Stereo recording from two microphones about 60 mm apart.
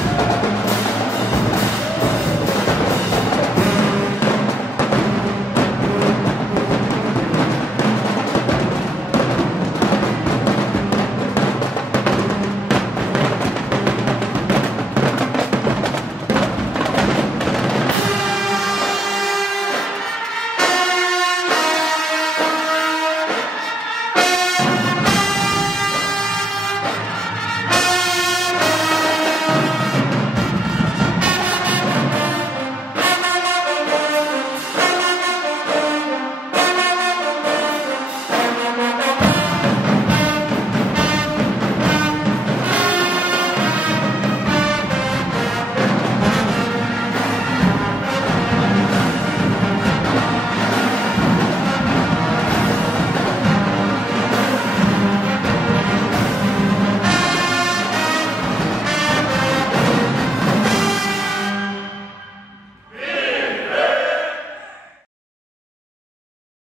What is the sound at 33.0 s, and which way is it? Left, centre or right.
Music, right.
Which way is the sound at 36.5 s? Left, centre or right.
Right.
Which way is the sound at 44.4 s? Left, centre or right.
Centre.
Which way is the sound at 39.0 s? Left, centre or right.
Right.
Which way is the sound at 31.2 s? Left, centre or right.
Right.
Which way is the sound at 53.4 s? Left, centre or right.
Centre.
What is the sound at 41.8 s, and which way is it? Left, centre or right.
Music, centre.